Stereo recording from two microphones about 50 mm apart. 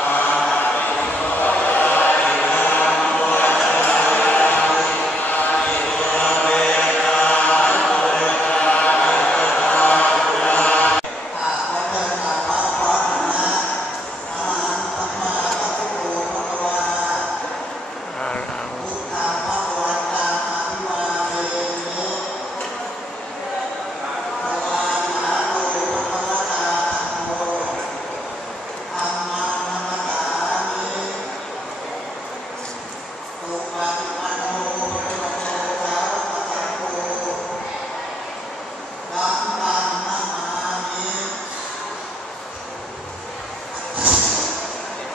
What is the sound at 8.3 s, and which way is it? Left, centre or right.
Chant, left.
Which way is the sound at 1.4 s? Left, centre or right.
Left.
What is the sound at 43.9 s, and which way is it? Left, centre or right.
Vehicle, centre.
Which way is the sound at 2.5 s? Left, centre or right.
Left.